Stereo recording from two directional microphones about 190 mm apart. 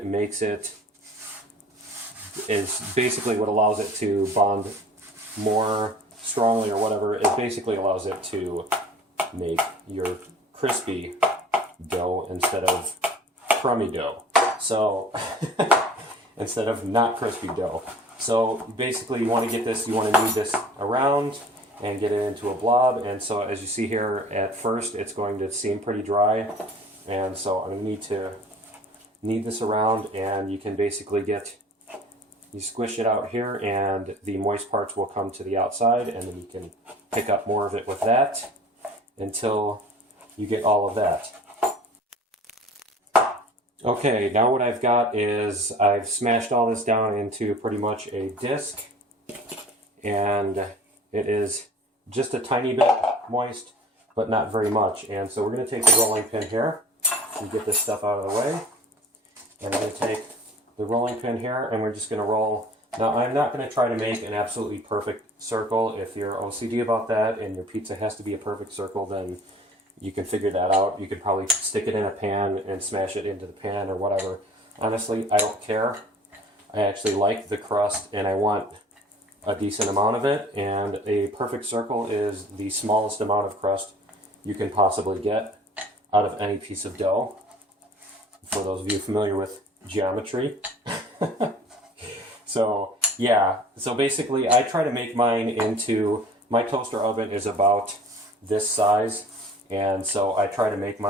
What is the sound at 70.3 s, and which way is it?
Speech, 35° right (ahead or behind).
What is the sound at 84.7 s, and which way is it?
Speech, 30° right (ahead or behind).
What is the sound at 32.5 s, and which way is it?
Speech, 35° right (ahead or behind).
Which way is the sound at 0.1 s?
40° right (ahead or behind).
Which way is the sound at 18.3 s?
25° right (ahead or behind).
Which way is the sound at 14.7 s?
25° right (ahead or behind).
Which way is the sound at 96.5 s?
30° right (ahead or behind).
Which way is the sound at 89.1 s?
20° right (ahead or behind).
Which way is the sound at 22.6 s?
25° right (ahead or behind).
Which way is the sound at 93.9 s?
30° right (ahead or behind).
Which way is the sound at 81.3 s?
30° right (ahead or behind).